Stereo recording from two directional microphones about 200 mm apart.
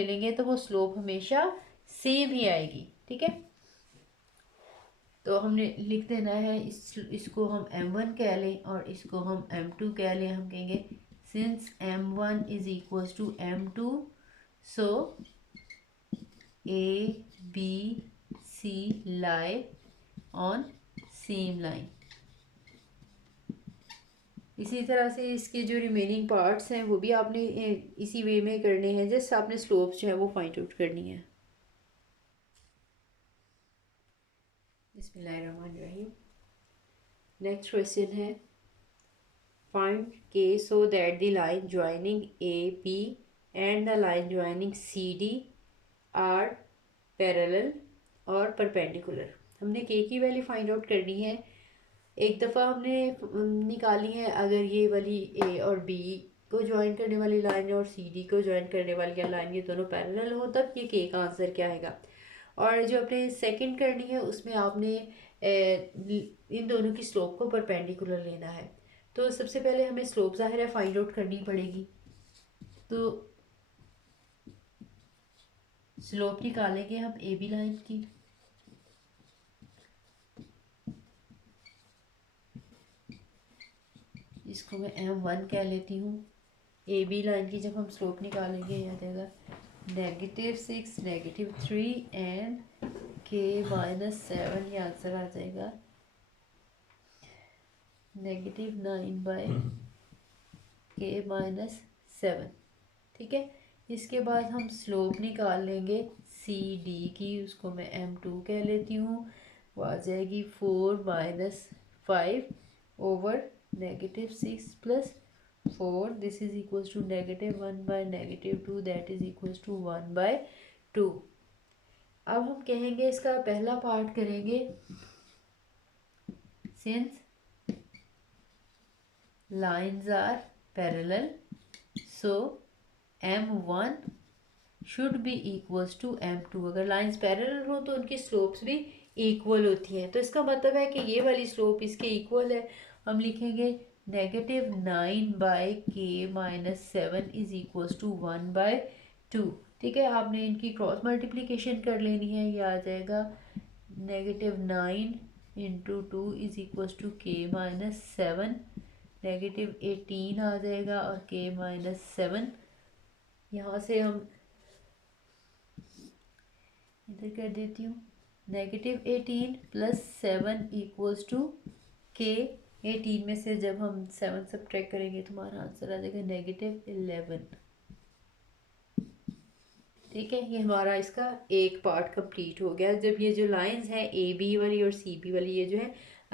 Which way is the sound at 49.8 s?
40° right (ahead or behind).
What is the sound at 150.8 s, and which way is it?
Speech, 40° right (ahead or behind).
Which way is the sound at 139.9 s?
35° right (ahead or behind).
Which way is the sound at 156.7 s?
35° right (ahead or behind).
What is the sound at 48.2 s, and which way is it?
Speech, 40° right (ahead or behind).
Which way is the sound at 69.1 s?
35° right (ahead or behind).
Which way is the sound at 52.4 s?
40° right (ahead or behind).